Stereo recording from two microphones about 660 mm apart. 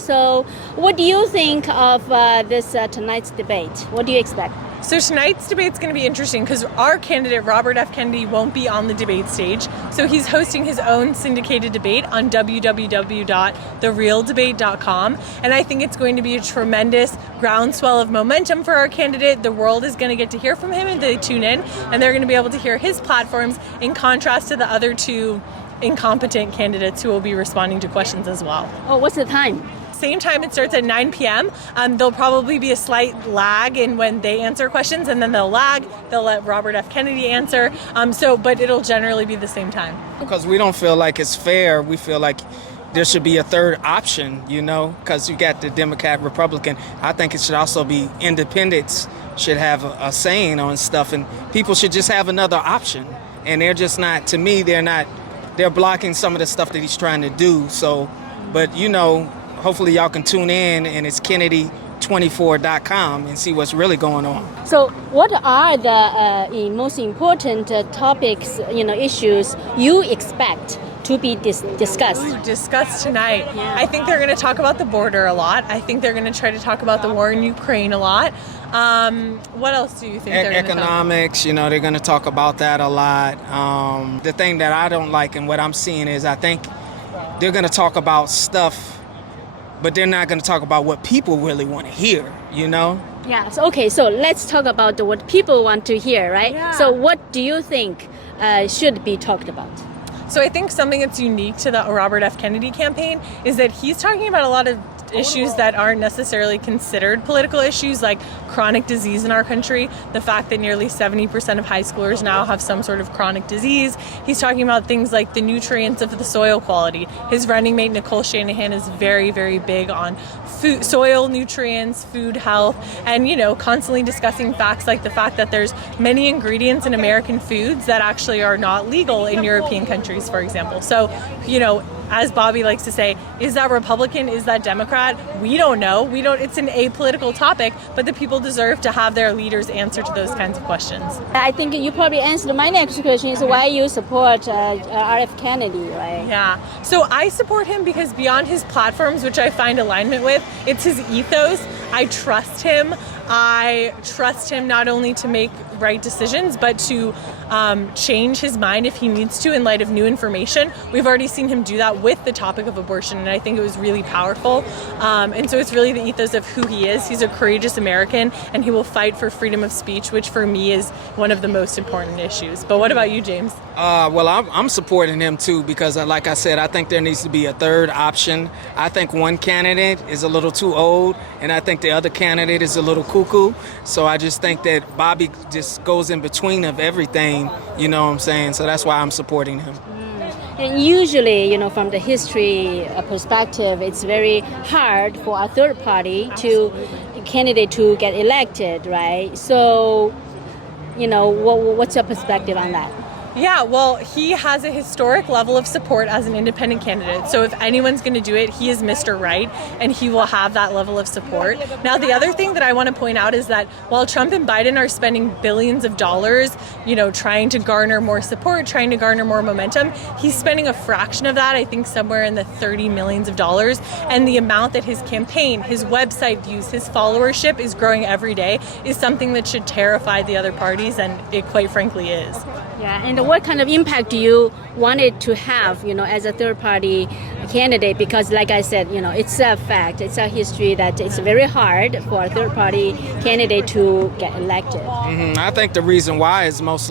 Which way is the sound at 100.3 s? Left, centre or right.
Right.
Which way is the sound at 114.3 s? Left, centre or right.
Right.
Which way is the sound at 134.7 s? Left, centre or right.
Right.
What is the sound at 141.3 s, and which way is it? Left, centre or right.
A woman's voice, centre.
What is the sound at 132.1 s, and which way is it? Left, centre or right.
Speech, right.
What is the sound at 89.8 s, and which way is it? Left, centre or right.
Speech, right.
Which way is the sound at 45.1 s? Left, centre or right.
Right.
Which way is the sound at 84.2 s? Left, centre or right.
Right.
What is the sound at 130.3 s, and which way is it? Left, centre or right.
Speech, right.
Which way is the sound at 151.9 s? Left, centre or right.
Right.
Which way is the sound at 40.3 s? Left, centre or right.
Right.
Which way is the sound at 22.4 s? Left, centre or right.
Right.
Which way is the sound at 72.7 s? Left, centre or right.
Right.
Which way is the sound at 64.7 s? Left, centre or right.
Centre.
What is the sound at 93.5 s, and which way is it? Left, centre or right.
Speech, centre.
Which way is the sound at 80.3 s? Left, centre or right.
Right.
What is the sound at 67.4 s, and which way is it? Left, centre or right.
Speech, centre.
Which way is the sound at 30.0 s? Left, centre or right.
Right.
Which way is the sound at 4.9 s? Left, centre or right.
Right.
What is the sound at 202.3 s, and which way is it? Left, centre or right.
Speech, centre.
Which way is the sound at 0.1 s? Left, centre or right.
Centre.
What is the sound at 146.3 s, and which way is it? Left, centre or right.
Speech, right.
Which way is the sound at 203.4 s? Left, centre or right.
Right.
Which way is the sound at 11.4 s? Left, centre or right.
Right.